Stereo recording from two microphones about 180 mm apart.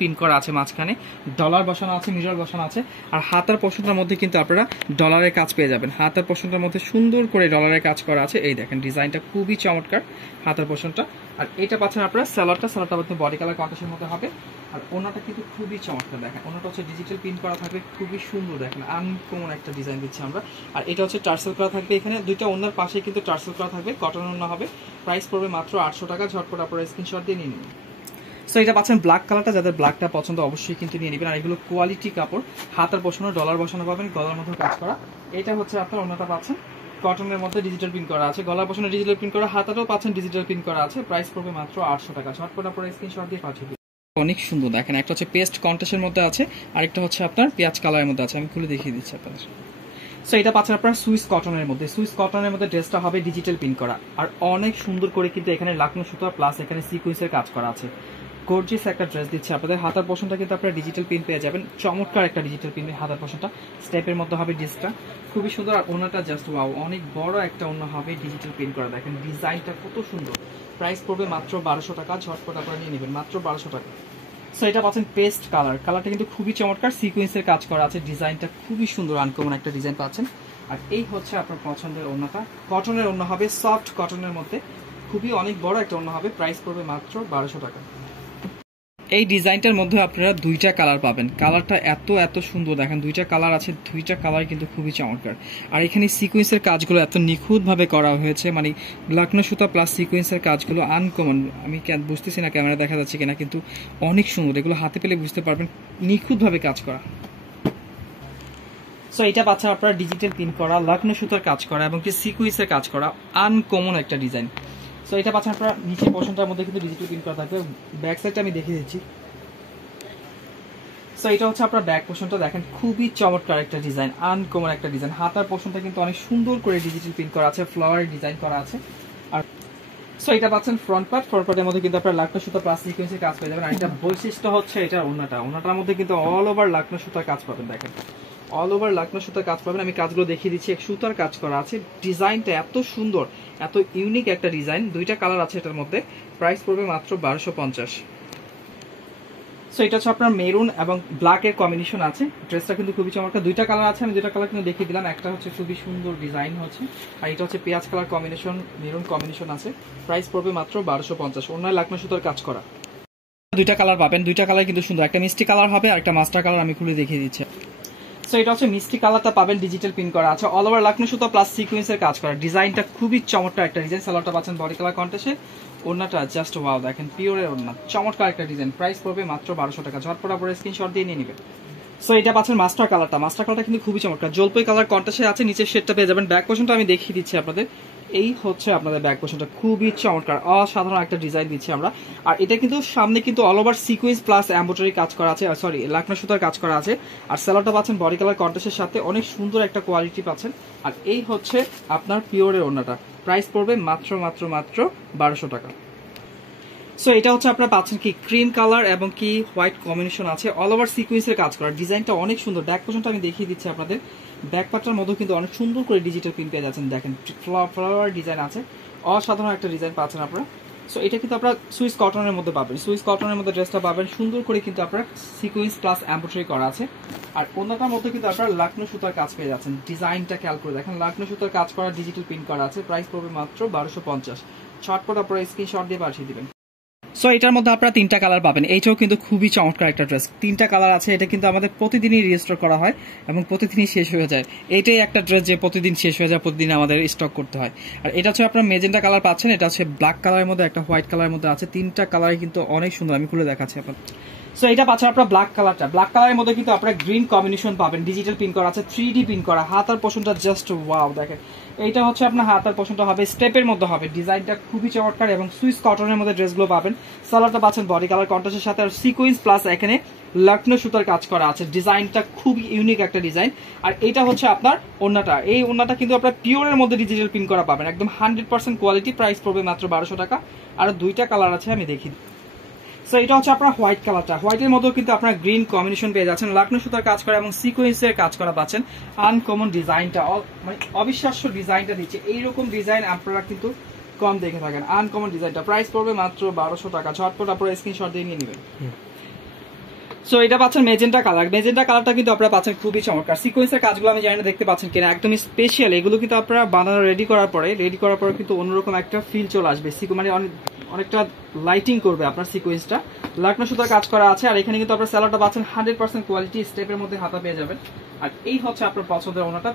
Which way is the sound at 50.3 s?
45° right (ahead or behind).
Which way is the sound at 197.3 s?
35° right (ahead or behind).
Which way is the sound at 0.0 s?
45° right (ahead or behind).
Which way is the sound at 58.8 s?
45° right (ahead or behind).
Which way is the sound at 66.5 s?
65° right (ahead or behind).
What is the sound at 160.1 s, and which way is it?
Speech, 25° right (ahead or behind).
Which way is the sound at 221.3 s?
45° right (ahead or behind).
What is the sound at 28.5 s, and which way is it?
Speech, 60° right (ahead or behind).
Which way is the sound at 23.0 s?
30° right (ahead or behind).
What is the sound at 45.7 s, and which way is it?
Speech, 55° right (ahead or behind).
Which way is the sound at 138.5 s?
20° right (ahead or behind).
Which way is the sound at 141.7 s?
Centre (ahead or behind).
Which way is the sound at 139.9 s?
5° right (ahead or behind).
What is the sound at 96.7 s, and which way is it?
Speech, 50° right (ahead or behind).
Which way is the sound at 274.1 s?
35° right (ahead or behind).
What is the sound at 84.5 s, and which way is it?
Speech, 45° right (ahead or behind).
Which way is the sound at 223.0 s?
25° right (ahead or behind).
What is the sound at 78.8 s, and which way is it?
Speech, 35° right (ahead or behind).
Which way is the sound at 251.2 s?
55° right (ahead or behind).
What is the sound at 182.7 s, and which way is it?
Speech, 35° right (ahead or behind).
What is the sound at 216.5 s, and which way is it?
Speech, 35° right (ahead or behind).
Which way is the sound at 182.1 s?
35° right (ahead or behind).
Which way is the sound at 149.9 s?
40° right (ahead or behind).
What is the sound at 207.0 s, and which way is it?
Speech, 40° right (ahead or behind).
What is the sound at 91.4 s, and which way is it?
Speech, 60° right (ahead or behind).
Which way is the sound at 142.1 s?
15° right (ahead or behind).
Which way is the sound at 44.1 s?
60° right (ahead or behind).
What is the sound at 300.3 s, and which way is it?
Speech, 45° right (ahead or behind).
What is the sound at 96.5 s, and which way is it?
Speech, 35° right (ahead or behind).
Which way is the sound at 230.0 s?
50° right (ahead or behind).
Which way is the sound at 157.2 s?
50° right (ahead or behind).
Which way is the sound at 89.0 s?
55° right (ahead or behind).